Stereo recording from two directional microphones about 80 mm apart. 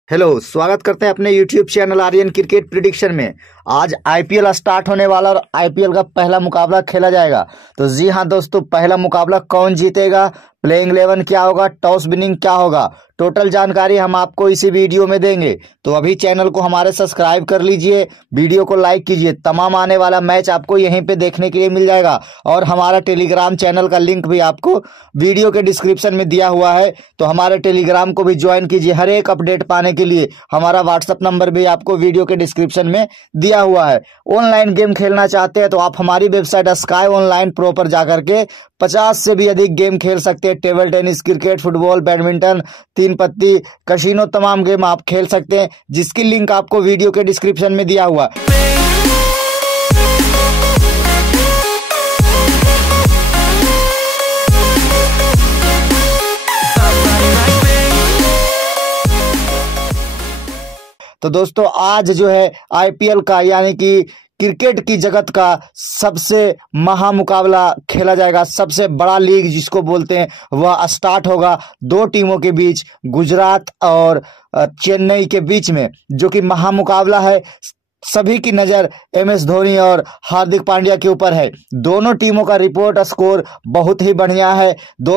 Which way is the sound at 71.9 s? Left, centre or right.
Right.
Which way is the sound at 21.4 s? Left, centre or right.
Right.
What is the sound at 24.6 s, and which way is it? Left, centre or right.
Speech, right.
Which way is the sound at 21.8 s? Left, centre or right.
Right.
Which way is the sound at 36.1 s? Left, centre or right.
Right.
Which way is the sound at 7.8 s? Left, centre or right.
Right.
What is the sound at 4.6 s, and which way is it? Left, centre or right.
Speech, right.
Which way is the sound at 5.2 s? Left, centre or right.
Right.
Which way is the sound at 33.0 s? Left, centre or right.
Right.